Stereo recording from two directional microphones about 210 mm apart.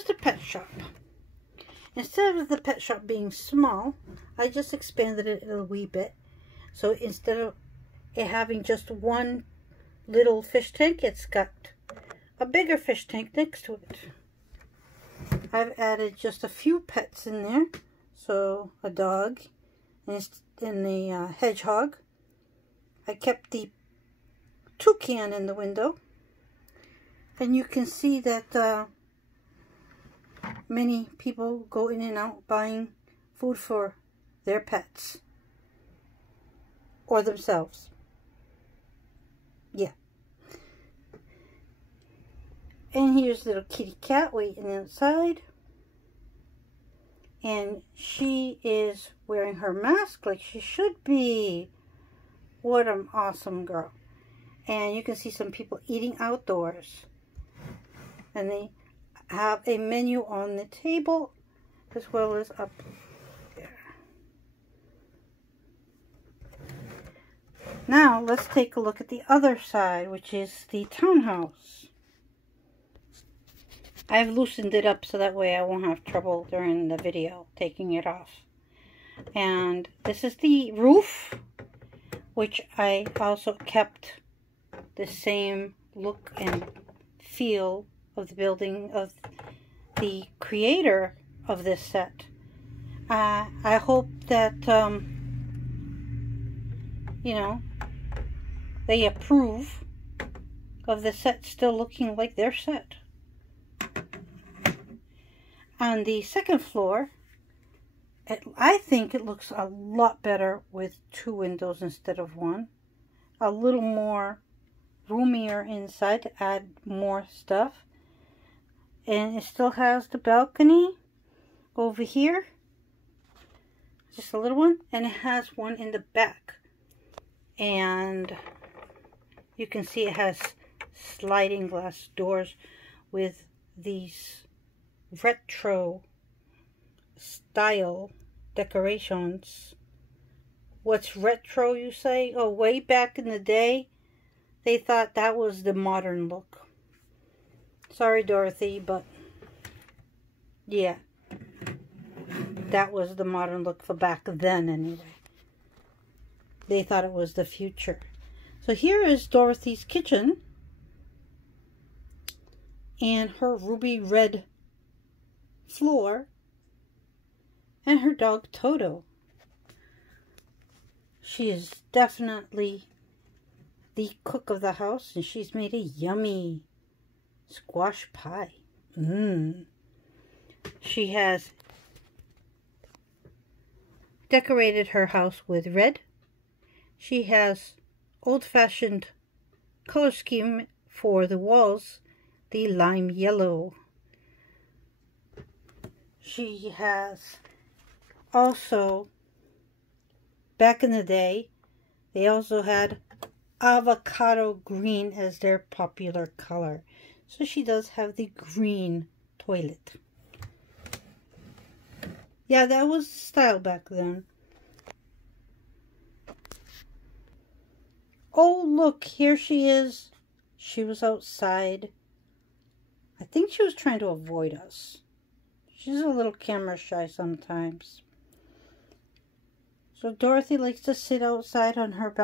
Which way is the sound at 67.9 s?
5° right (ahead or behind).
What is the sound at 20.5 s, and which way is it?
Speech, 20° right (ahead or behind).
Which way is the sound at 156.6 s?
25° left (ahead or behind).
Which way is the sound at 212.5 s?
35° left (ahead or behind).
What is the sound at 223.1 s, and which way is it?
Speech, 25° left (ahead or behind).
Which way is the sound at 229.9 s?
25° left (ahead or behind).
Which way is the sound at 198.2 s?
20° left (ahead or behind).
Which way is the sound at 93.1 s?
5° right (ahead or behind).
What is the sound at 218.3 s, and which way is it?
Speech, 20° left (ahead or behind).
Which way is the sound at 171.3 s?
25° left (ahead or behind).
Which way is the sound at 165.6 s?
30° left (ahead or behind).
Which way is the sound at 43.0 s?
10° right (ahead or behind).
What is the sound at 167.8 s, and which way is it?
Speech, 25° left (ahead or behind).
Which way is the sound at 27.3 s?
15° right (ahead or behind).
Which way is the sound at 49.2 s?
10° right (ahead or behind).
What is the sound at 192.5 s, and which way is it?
Speech, 40° right (ahead or behind).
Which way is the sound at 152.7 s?
5° right (ahead or behind).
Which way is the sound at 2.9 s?
25° right (ahead or behind).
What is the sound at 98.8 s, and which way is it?
A woman's voice, 5° right (ahead or behind).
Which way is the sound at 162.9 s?
30° left (ahead or behind).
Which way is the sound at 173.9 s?
20° left (ahead or behind).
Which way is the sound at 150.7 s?
5° right (ahead or behind).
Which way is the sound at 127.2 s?
10° right (ahead or behind).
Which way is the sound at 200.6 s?
35° left (ahead or behind).